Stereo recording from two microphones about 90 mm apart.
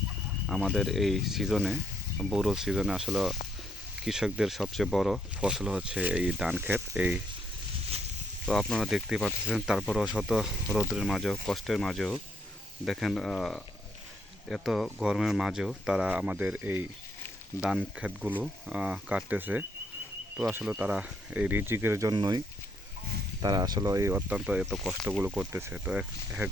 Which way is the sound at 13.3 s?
5° left (ahead or behind).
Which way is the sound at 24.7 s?
5° left (ahead or behind).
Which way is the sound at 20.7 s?
15° right (ahead or behind).